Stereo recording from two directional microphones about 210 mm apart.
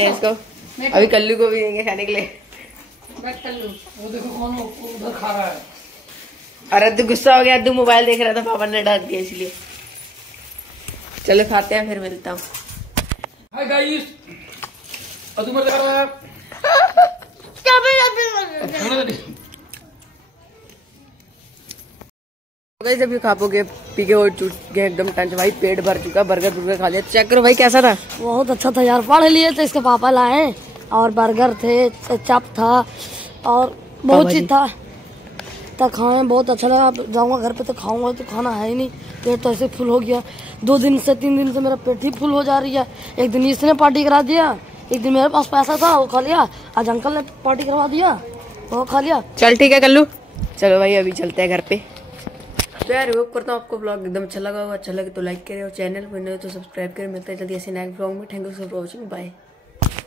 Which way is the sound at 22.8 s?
15° right (ahead or behind).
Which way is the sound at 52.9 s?
5° right (ahead or behind).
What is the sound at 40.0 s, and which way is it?
Speech, 5° right (ahead or behind).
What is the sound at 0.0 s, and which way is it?
A woman's voice, 20° right (ahead or behind).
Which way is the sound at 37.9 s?
Centre (ahead or behind).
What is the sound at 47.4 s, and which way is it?
Speech, 30° right (ahead or behind).